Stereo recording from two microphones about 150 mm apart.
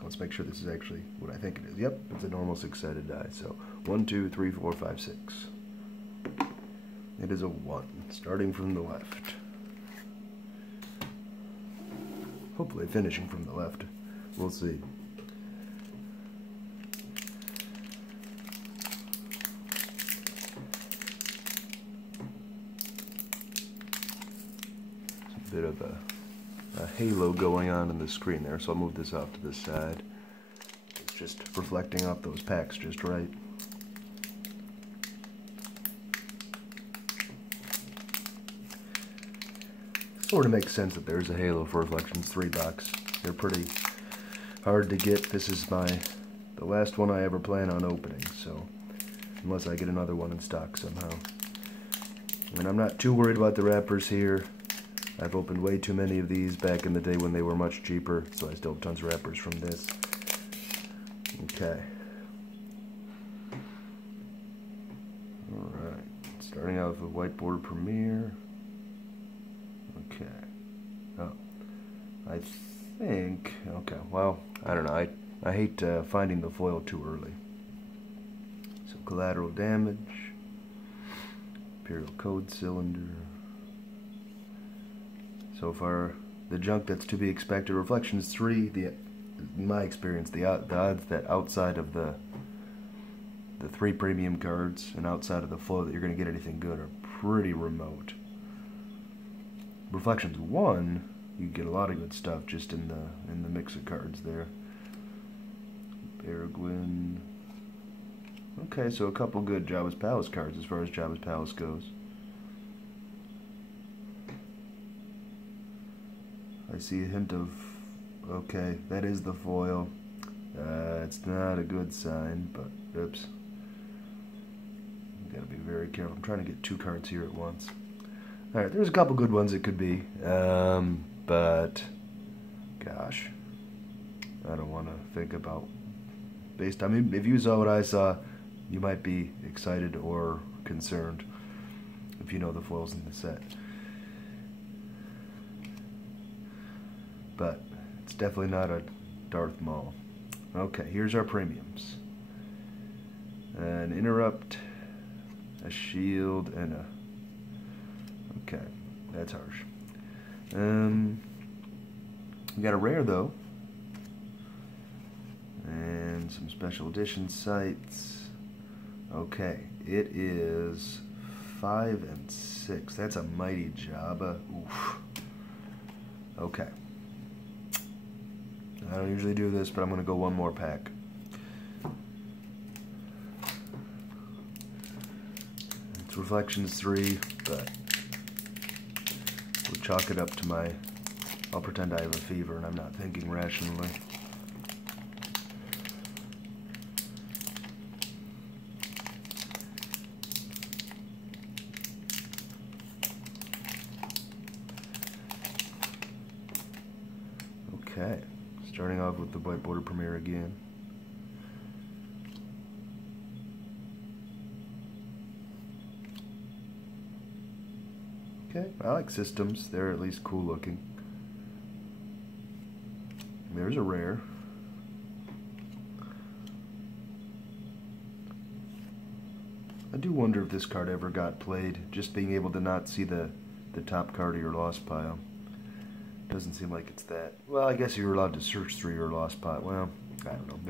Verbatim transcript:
Let's make sure this is actually what I think it is. Yep, it's a normal six-sided die. So one, two, three, four, five, six. It is a one, starting from the left. Hopefully finishing from the left. We'll see. It's a bit of a A halo going on in the screen there, so I'll move this off to the side. It's just reflecting off those packs just right. Sort of makes sense that there's a Halo for Reflections three box. They're pretty hard to get. This is my the last one I ever plan on opening, so unless I get another one in stock somehow. I mean, I'm not too worried about the wrappers here. I've opened way too many of these back in the day when they were much cheaper, so I still have tons of wrappers from this. Okay. Alright, starting out with a Whiteboard Premiere. Okay. Oh. I think, okay, well, I don't know, I, I hate uh, finding the foil too early. So Collateral Damage, Imperial Code Cylinder. So far, the junk that's to be expected. Reflections three, the in my experience, the, the odds that outside of the the three premium cards and outside of the flow that you're going to get anything good are pretty remote. Reflections one, you get a lot of good stuff just in the in the mix of cards there. Peregrine. Okay, so a couple good Jabba's Palace cards as far as Jabba's Palace goes. I see a hint of, okay, that is the foil. Uh, it's not a good sign, but oops. You gotta be very careful. I'm trying to get two cards here at once. Alright, there's a couple good ones it could be, um, but gosh, I don't want to think about, based on, I mean, if you saw what I saw, you might be excited or concerned if you know the foils in the set. But it's definitely not a Darth Maul. Okay, here's our premiums. An Interrupt, a Shield, and a... Okay, that's harsh. Um, we got a rare, though. And some special edition sites. Okay, it is five and six. That's a mighty Jabba. Oof. Okay. I don't usually do this, but I'm going to go one more pack. It's Reflections three, but we'll chalk it up to my... I'll pretend I have a fever and I'm not thinking rationally. Okay. Starting off with the Whiteboard Premiere again. Okay, I like systems. They're at least cool looking. There's a rare. I do wonder if this card ever got played, just being able to not see the, the top card of your lost pile. Doesn't seem like it's that. Well, I guess you're allowed to search through your lost pile. Well, I don't know.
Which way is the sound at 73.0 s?
10° left (ahead or behind).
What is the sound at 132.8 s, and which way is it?
Whispering, 15° left (ahead or behind).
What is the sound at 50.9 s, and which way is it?
Speech, centre (ahead or behind).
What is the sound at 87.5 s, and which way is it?
Speech, 10° left (ahead or behind).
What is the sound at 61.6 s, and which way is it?
Speech, 25° left (ahead or behind).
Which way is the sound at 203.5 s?
5° left (ahead or behind).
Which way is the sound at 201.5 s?
5° left (ahead or behind).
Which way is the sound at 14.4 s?
25° left (ahead or behind).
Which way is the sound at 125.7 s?
10° left (ahead or behind).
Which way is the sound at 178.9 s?
15° left (ahead or behind).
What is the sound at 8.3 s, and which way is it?
Speech, 5° right (ahead or behind).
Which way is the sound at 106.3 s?
15° left (ahead or behind).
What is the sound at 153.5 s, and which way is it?
Speech, 10° left (ahead or behind).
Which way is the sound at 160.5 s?
10° left (ahead or behind).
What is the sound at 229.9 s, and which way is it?
Speech, 5° left (ahead or behind).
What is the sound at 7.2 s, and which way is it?
Speech, 10° left (ahead or behind).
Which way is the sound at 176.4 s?
10° left (ahead or behind).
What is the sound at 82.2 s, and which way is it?
Speech, 10° left (ahead or behind).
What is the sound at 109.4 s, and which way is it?
Speech, 10° left (ahead or behind).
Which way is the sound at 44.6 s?
5° left (ahead or behind).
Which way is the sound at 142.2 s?
10° left (ahead or behind).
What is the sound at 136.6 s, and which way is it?
Speech, 5° left (ahead or behind).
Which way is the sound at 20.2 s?
10° left (ahead or behind).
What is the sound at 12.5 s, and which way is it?
Speech, 10° left (ahead or behind).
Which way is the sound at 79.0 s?
10° left (ahead or behind).